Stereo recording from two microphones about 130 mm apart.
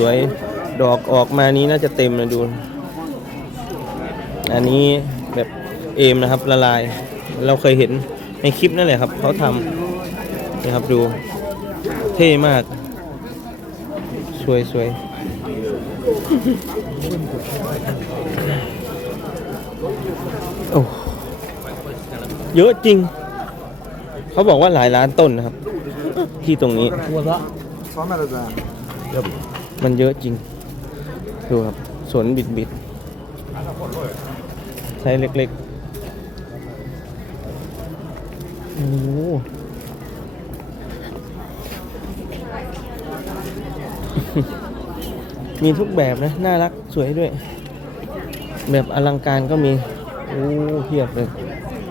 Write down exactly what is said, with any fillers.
สวยดอกออกมานี้น่าจะเต็มนะดูอันนี้แบบเอมนะครับละลายเราเคยเห็นในคลิปนั่นแหละครับเขาทำนะครับดูเท่มากสวยสวยโอ้เยอะจริงเขาบอกว่าหลายล้านต้นนะครับที่ตรงนี้มันเยอะจริงดูครับสวนบิดบิดใช้เล็กๆโอ้มีทุกแบบนะน่ารักสวยด้วยแบบอลังการก็มีโอ้เพียบเลย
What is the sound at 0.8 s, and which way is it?
Speech, 25° left (ahead or behind).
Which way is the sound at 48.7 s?
45° left (ahead or behind).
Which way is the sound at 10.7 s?
55° left (ahead or behind).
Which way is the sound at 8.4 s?
60° left (ahead or behind).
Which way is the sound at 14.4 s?
50° left (ahead or behind).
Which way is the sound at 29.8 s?
40° left (ahead or behind).